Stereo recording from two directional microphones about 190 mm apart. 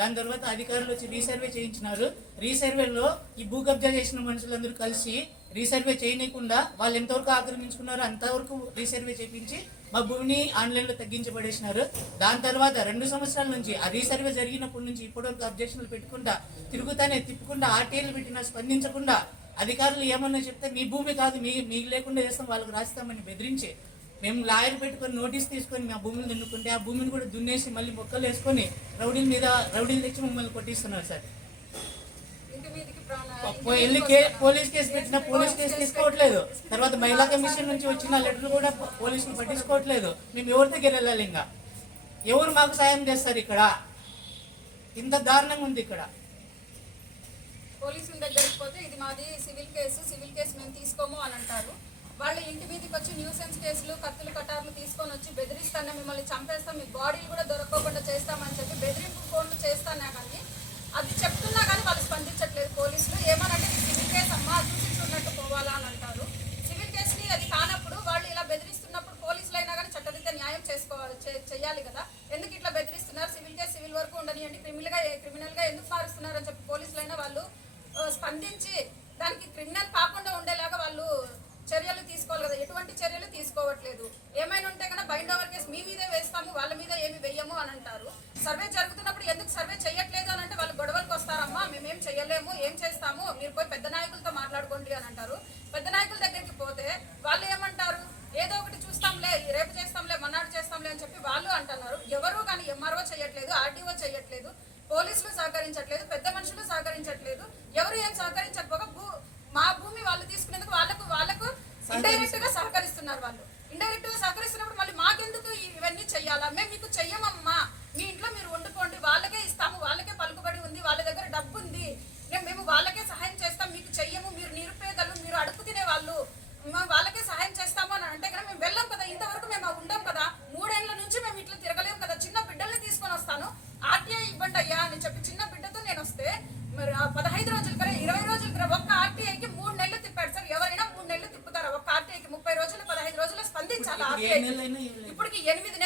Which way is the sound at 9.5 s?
20° left (ahead or behind).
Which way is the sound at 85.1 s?
5° left (ahead or behind).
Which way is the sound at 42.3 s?
20° left (ahead or behind).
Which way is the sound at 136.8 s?
5° left (ahead or behind).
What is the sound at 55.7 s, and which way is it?
A woman's voice, 5° left (ahead or behind).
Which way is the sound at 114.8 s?
5° left (ahead or behind).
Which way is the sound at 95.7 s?
5° left (ahead or behind).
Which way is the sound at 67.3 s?
5° left (ahead or behind).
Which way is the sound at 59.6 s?
5° left (ahead or behind).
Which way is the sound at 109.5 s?
5° left (ahead or behind).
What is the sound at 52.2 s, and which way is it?
A woman's voice, 5° left (ahead or behind).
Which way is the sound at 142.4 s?
5° left (ahead or behind).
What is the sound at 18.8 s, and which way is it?
A woman's voice, 25° left (ahead or behind).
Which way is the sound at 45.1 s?
20° left (ahead or behind).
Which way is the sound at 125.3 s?
5° left (ahead or behind).